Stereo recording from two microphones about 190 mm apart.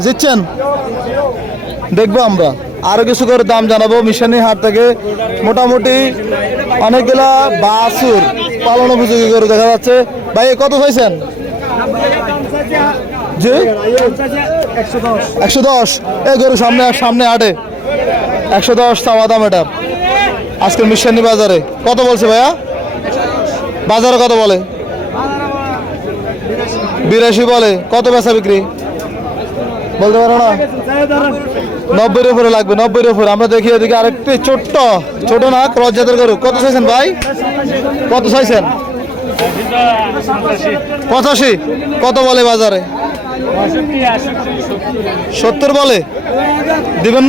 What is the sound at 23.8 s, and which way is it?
A man's voice, centre (ahead or behind).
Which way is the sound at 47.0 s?
5° right (ahead or behind).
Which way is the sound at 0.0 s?
25° right (ahead or behind).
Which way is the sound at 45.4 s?
Centre (ahead or behind).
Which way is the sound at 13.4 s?
10° right (ahead or behind).